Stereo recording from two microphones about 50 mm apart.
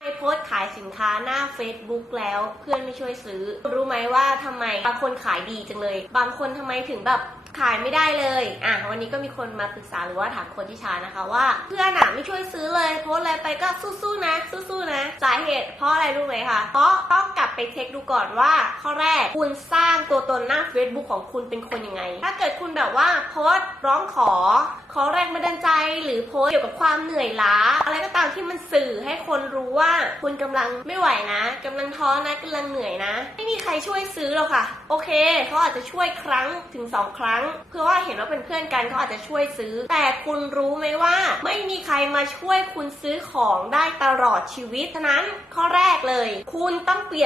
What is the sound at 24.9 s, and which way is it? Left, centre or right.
A woman's voice, right.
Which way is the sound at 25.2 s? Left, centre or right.
Centre.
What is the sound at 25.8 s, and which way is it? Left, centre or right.
A woman's voice, centre.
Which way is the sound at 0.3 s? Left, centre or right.
Centre.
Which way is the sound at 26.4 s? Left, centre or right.
Centre.